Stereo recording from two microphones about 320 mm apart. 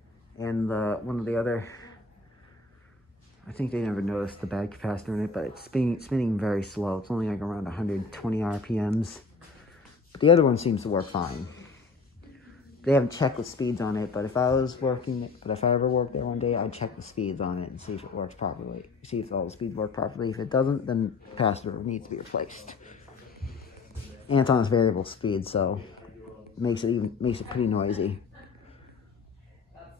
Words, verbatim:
And the, one of the other, I think they never noticed the bad capacitor in it, but it's spinning, spinning very slow. It's only like around one hundred twenty R P Ms. But the other one seems to work fine. They haven't checked the speeds on it, but if I was working, but if I ever worked there one day, I'd check the speeds on it and see if it works properly. See if all the speeds work properly. If it doesn't, then the capacitor needs to be replaced. And it's on its variable speed, so it makes it even makes it pretty noisy.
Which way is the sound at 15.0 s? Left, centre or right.
Centre.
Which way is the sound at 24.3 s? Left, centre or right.
Centre.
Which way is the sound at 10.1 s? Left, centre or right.
Centre.